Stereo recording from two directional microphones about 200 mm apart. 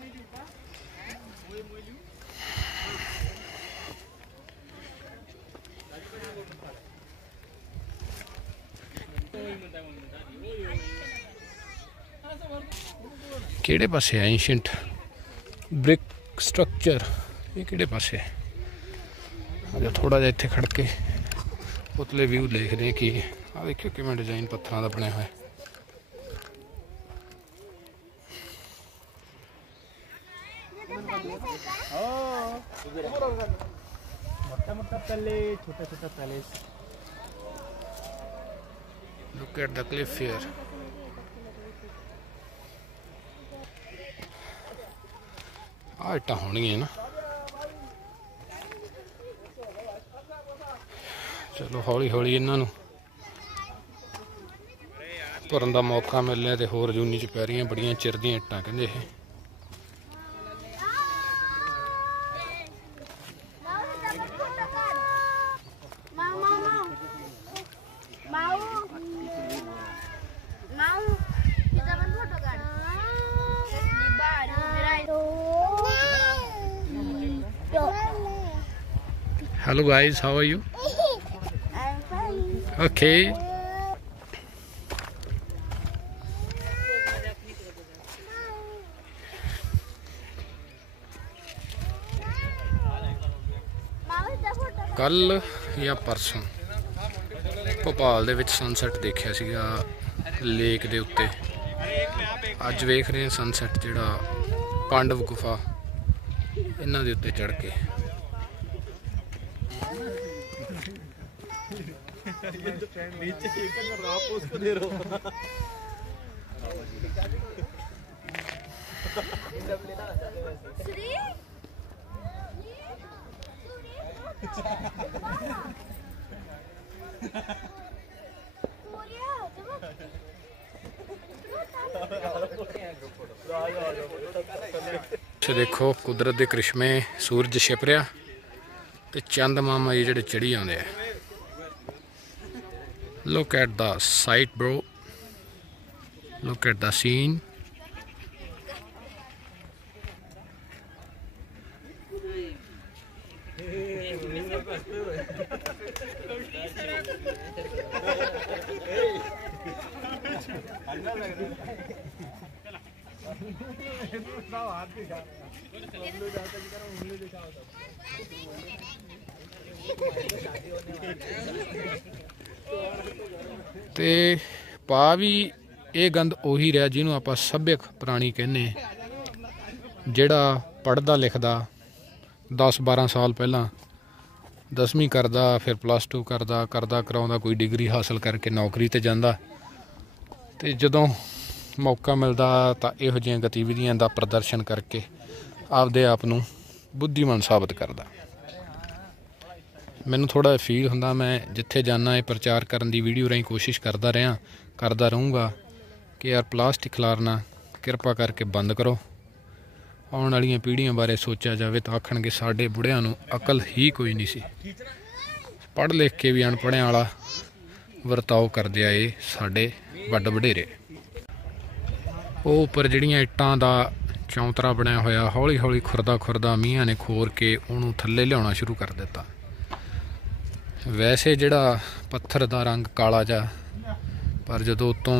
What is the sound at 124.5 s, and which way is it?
Speech, 25° left (ahead or behind).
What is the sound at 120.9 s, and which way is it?
Speech, 40° left (ahead or behind).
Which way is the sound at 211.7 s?
10° right (ahead or behind).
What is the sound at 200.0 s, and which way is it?
Speech, 5° right (ahead or behind).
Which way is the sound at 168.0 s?
50° right (ahead or behind).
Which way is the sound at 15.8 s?
15° left (ahead or behind).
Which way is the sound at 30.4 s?
55° right (ahead or behind).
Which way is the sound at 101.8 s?
45° right (ahead or behind).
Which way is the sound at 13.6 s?
Centre (ahead or behind).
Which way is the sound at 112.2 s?
60° right (ahead or behind).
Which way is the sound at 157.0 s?
45° right (ahead or behind).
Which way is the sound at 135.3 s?
10° right (ahead or behind).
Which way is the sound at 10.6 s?
50° right (ahead or behind).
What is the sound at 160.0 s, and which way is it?
Chatter, 65° right (ahead or behind).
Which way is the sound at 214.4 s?
60° right (ahead or behind).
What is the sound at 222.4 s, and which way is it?
Speech, centre (ahead or behind).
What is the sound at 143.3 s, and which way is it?
Speech, 5° right (ahead or behind).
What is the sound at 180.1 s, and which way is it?
Speech, 10° right (ahead or behind).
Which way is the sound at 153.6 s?
15° left (ahead or behind).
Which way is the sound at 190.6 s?
15° right (ahead or behind).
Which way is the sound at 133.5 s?
10° right (ahead or behind).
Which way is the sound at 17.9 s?
10° right (ahead or behind).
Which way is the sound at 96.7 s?
50° right (ahead or behind).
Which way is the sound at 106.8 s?
10° left (ahead or behind).